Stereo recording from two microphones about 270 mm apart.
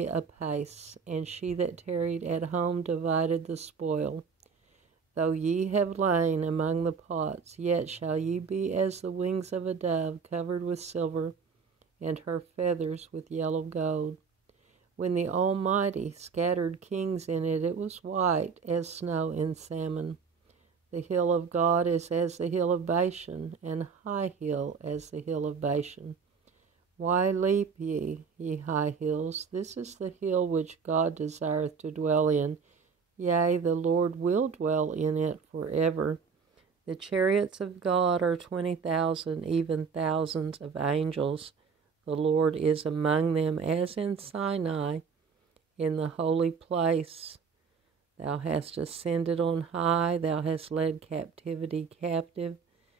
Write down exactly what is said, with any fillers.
apace, and she that tarried at home divided the spoil. Though ye have lain among the pots, yet shall ye be as the wings of a dove covered with silver, and her feathers with yellow gold. When the Almighty scattered kings in it, it was white as snow in salmon. The hill of God is as the hill of Bashan, and high hill as the hill of Bashan. Why leap ye, ye high hills? This is the hill which God desireth to dwell in. Yea, the Lord will dwell in it forever. The chariots of God are twenty thousand, even thousands of angels. The Lord is among them as in Sinai, in the holy place. Thou hast ascended on high, thou hast led captivity captive,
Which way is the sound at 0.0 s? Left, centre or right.
Right.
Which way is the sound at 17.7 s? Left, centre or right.
Right.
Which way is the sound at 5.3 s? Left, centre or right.
Right.